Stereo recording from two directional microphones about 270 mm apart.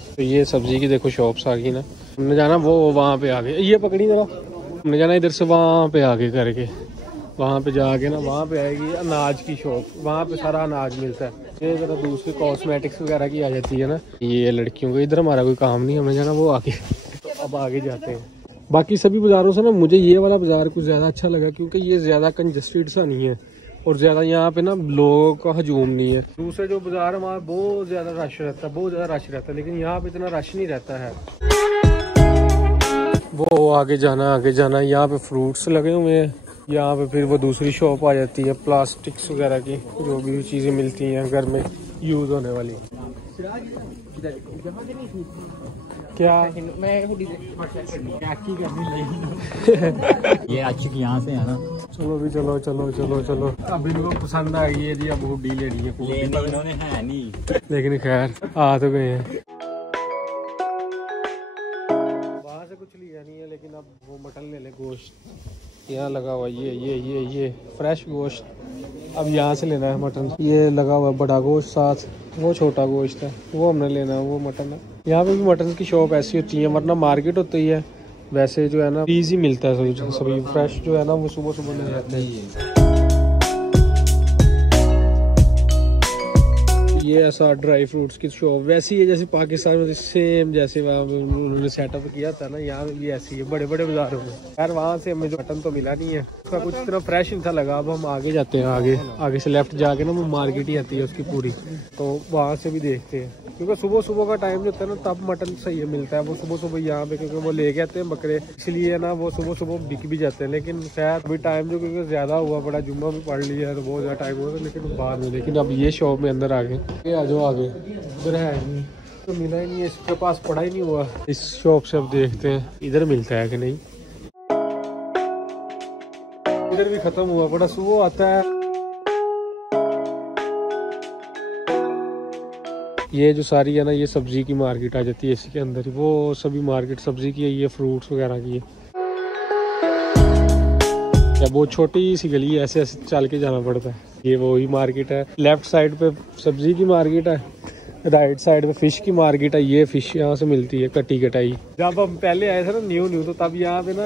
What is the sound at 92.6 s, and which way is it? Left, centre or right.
Speech, centre.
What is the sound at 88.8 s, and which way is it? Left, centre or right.
Speech, centre.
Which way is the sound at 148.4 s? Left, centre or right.
Left.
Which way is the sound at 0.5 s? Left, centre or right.
Centre.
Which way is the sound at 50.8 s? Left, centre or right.
Centre.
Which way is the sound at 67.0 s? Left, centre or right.
Centre.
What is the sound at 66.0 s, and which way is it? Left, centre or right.
Speech, centre.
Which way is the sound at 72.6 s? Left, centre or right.
Left.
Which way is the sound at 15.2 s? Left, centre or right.
Left.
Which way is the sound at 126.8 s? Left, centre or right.
Left.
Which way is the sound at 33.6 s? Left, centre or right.
Centre.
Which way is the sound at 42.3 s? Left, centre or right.
Centre.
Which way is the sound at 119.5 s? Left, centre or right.
Centre.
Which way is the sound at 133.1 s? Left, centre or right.
Left.